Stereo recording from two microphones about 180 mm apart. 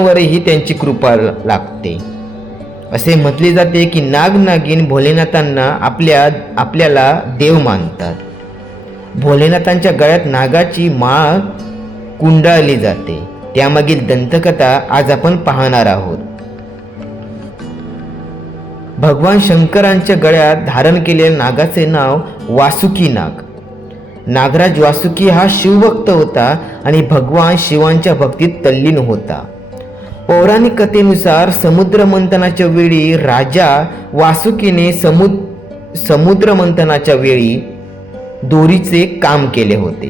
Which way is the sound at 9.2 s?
10° left (ahead or behind).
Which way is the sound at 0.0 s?
10° left (ahead or behind).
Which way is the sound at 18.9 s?
10° left (ahead or behind).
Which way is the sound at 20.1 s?
10° left (ahead or behind).